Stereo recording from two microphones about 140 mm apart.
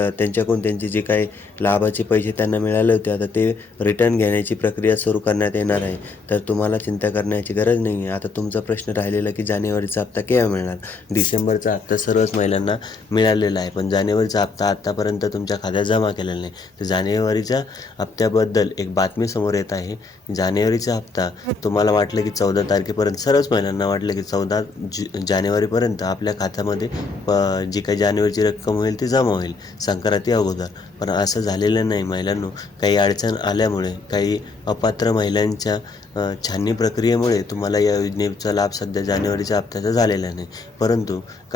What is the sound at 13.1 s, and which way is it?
Speech, 30° left (ahead or behind).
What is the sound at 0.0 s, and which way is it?
Speech, 15° left (ahead or behind).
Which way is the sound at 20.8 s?
25° left (ahead or behind).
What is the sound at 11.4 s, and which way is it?
Speech, 70° left (ahead or behind).